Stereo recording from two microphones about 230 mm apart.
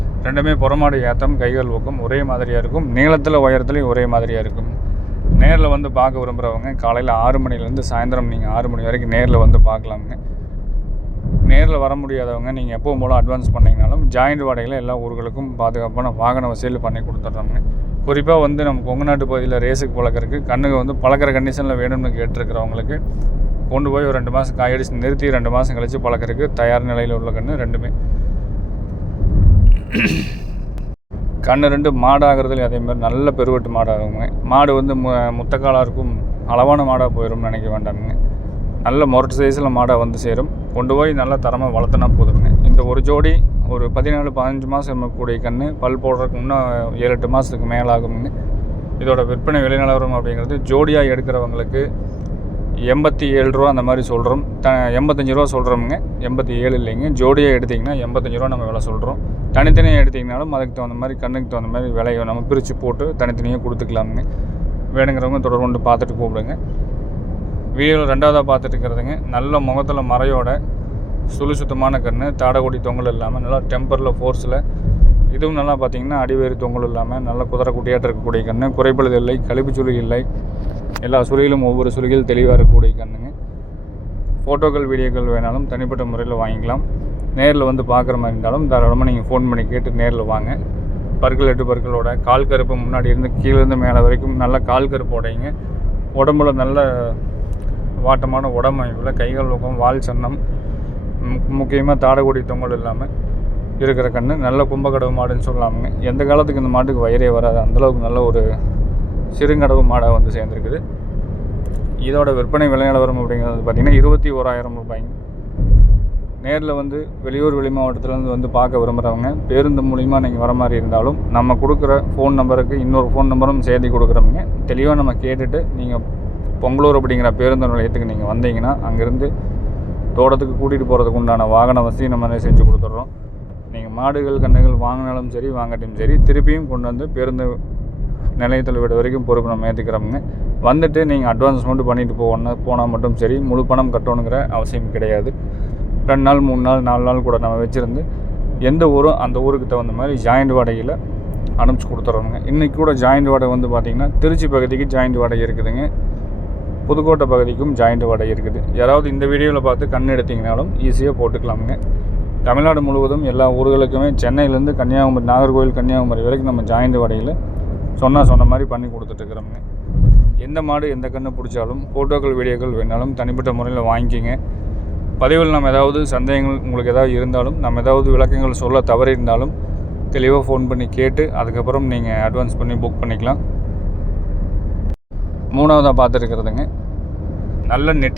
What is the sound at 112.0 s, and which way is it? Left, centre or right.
A man's voice, centre.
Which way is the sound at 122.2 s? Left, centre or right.
Centre.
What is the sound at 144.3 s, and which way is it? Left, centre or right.
Speech, centre.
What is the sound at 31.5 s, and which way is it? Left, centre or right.
Speech, centre.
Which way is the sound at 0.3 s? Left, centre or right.
Centre.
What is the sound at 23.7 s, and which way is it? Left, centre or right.
Speech, centre.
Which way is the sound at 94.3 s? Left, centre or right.
Centre.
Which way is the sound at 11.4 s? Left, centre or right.
Centre.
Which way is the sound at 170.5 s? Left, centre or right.
Centre.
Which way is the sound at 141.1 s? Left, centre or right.
Centre.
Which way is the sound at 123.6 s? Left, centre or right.
Centre.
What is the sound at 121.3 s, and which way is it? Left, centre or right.
Speech, centre.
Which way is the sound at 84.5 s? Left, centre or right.
Centre.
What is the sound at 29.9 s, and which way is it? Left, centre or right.
Speech, centre.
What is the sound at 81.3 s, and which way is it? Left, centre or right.
Speech, right.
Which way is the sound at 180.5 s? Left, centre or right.
Centre.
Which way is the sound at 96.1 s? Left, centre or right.
Centre.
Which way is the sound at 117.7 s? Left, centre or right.
Left.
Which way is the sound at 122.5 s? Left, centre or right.
Centre.